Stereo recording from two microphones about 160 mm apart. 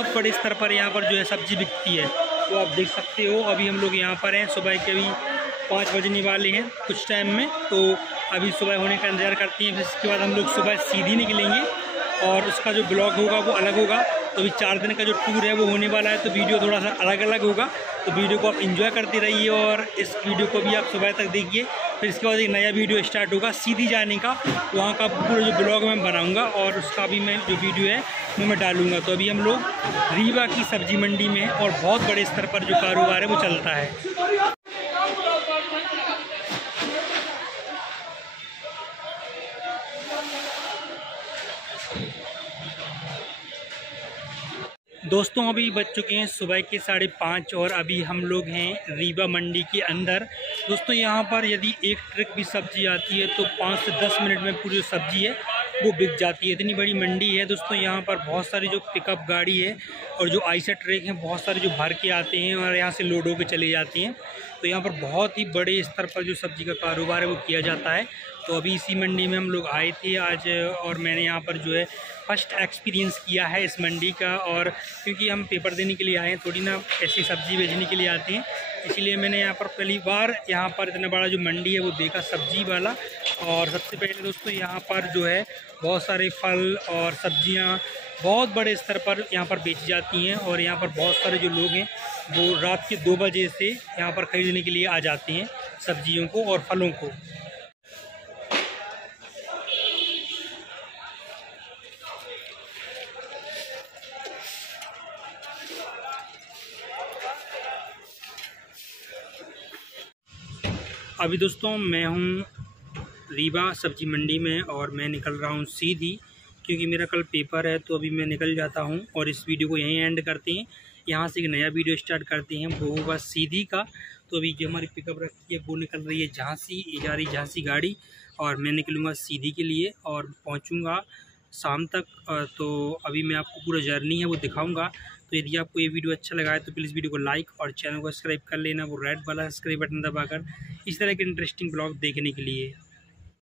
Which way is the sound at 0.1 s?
10° left (ahead or behind).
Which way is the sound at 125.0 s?
35° right (ahead or behind).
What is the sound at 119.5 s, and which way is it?
Speech, 5° left (ahead or behind).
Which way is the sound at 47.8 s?
15° left (ahead or behind).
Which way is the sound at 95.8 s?
10° left (ahead or behind).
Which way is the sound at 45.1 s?
15° left (ahead or behind).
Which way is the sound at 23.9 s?
5° left (ahead or behind).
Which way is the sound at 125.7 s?
15° right (ahead or behind).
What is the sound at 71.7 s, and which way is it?
Speech, 10° left (ahead or behind).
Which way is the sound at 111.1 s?
5° left (ahead or behind).